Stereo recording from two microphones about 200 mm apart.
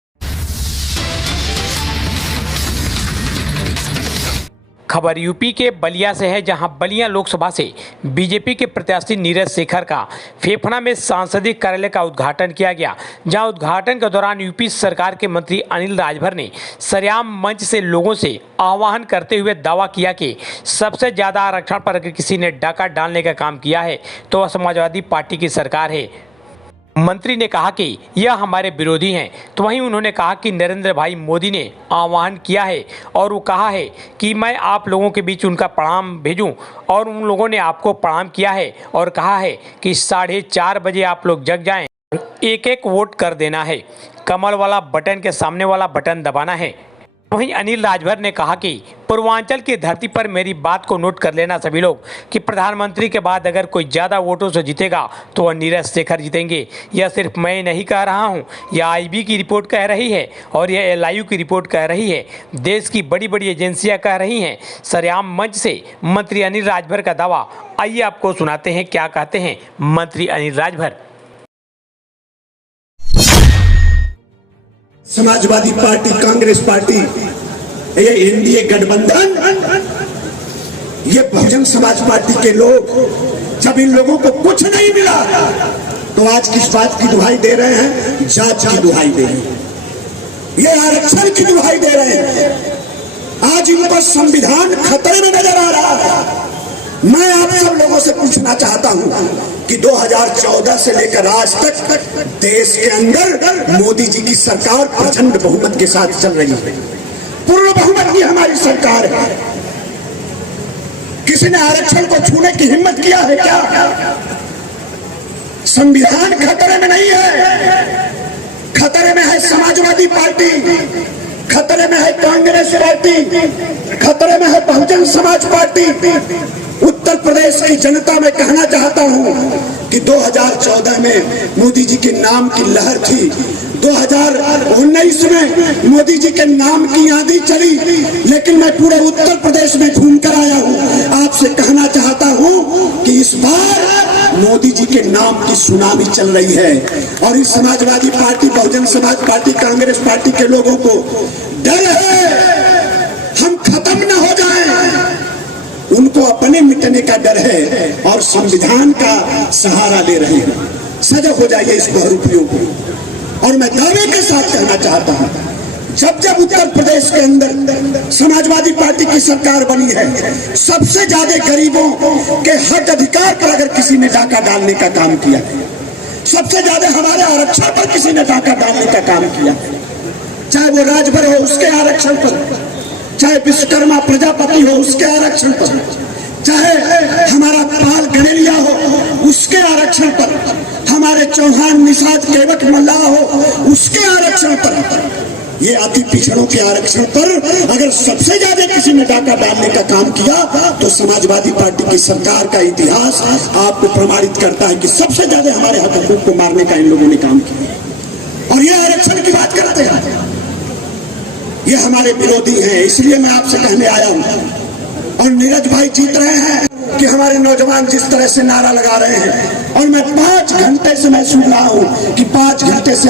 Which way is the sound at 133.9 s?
55° right (ahead or behind).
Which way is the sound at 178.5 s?
55° right (ahead or behind).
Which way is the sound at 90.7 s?
55° right (ahead or behind).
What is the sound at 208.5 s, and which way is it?
Music, 55° right (ahead or behind).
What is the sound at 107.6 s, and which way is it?
A man's voice, 55° right (ahead or behind).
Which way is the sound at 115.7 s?
60° right (ahead or behind).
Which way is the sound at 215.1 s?
55° right (ahead or behind).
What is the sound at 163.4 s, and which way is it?
A man's voice, 55° right (ahead or behind).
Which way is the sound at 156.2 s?
55° right (ahead or behind).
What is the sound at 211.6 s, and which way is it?
Music, 55° right (ahead or behind).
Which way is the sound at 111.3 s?
60° right (ahead or behind).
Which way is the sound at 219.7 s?
55° right (ahead or behind).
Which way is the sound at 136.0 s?
55° right (ahead or behind).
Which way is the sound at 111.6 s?
60° right (ahead or behind).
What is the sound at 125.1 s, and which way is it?
A man's voice, 55° right (ahead or behind).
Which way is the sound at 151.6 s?
55° right (ahead or behind).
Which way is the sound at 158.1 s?
55° right (ahead or behind).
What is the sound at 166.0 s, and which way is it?
A man's voice, 55° right (ahead or behind).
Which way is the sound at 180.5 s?
55° right (ahead or behind).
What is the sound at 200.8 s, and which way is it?
Music, 55° right (ahead or behind).